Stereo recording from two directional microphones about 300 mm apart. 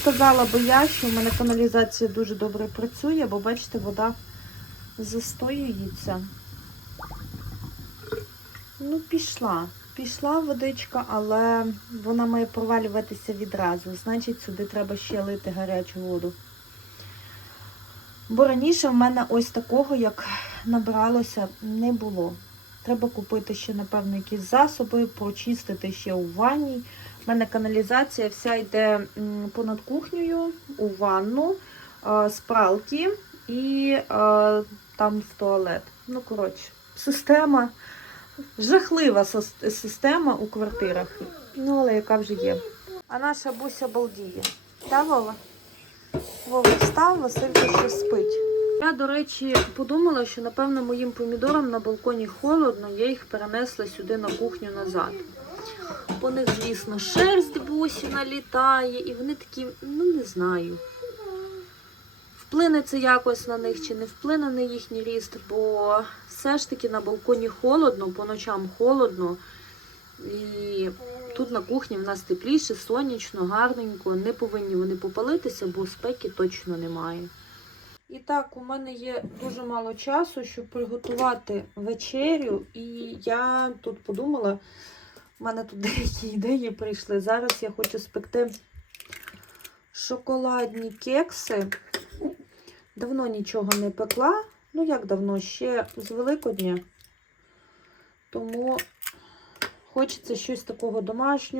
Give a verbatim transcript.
Сказала би я, що в мене каналізація дуже добре працює, бо, бачите, вода застоюється. Ну, пішла. Пішла водичка, але вона має провалюватися відразу. Значить, сюди треба ще лити гарячу воду. Бо раніше в мене ось такого, як набралося, не було. Треба купити ще, напевно, якісь засоби, прочистити ще у ванні. У мене каналізація вся йде понад кухнею, у ванну, з пралки і там в туалет. Ну, коротше, система, жахлива система у квартирах. Ну, але яка вже є. А наша Буся балдіє. Та, Вова? Вова встав, Василько ще спить. Я, до речі, подумала, що, напевно, моїм помідорам на балконі холодно, я їх перенесла сюди на кухню назад. По них, звісно, шерсть Бусіна літає, і вони такі, ну, не знаю, вплине це якось на них чи не вплине на їхній ріст, бо все ж таки на балконі холодно, по ночам холодно, і тут на кухні в нас тепліше, сонячно, гарненько, не повинні вони попалитися, бо спеки точно немає. І так, у мене є дуже мало часу, щоб приготувати вечерю, і я тут подумала, у мене тут деякі ідеї прийшли. Зараз я хочу спекти шоколадні кекси. Давно нічого не пекла, ну як давно, ще з Великодня. Тому хочеться щось такого домашнього.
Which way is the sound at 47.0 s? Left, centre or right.
Centre.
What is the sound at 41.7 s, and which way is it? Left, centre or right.
Speech, centre.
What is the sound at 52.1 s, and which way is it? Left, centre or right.
Speech, centre.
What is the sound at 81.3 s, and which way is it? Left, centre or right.
Speech, centre.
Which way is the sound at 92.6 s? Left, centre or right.
Centre.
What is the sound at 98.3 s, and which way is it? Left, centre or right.
Speech, centre.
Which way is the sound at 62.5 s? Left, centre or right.
Centre.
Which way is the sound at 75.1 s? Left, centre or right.
Centre.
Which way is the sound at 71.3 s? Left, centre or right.
Centre.